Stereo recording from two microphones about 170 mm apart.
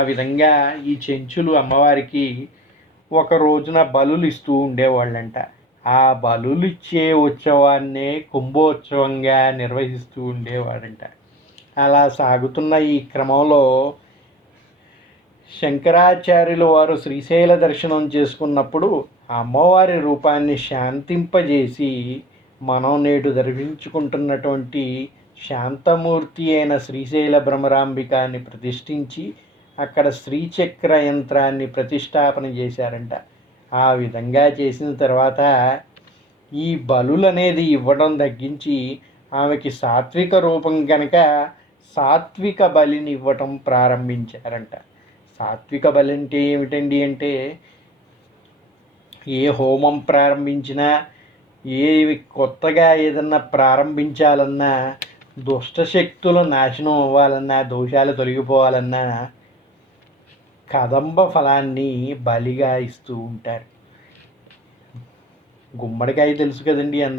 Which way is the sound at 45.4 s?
35° left (ahead or behind).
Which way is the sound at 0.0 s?
55° left (ahead or behind).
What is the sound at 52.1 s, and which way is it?
Speech, 25° left (ahead or behind).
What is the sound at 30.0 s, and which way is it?
Speech, 30° left (ahead or behind).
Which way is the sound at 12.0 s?
30° left (ahead or behind).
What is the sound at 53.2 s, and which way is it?
Speech, 30° left (ahead or behind).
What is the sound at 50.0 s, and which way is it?
Speech, 40° left (ahead or behind).